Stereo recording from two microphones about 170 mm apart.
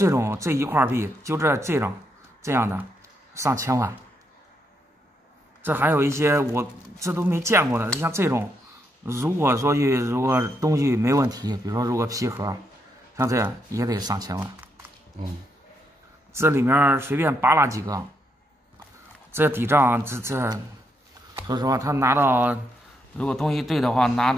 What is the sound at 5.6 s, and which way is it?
Speech, 10° right (ahead or behind).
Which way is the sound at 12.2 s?
20° right (ahead or behind).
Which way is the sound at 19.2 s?
15° right (ahead or behind).